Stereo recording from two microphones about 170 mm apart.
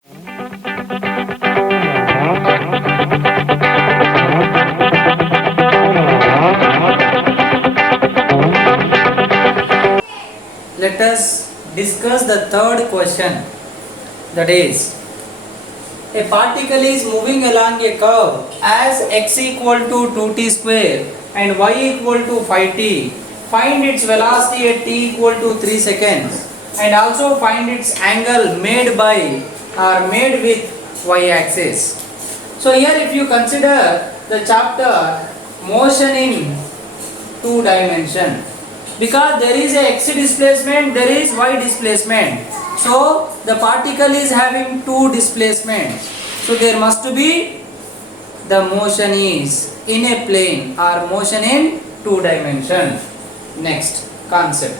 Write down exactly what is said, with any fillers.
Let us discuss the third question, that is, a particle is moving along a curve as x equal to two t square and y equal to five t. Find its velocity at t equal to three seconds and also find its angle made by or made with y axis. So here if you consider the chapter motion in two dimension, because there is a x displacement, there is y displacement. So the particle is having two displacements. So there must be the motion is in a plane or motion in two dimension. Next concept.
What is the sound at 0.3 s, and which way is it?
Music, centre (ahead or behind).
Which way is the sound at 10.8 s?
15° left (ahead or behind).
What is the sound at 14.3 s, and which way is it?
A man's voice, 5° right (ahead or behind).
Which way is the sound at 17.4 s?
30° right (ahead or behind).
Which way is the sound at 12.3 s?
20° left (ahead or behind).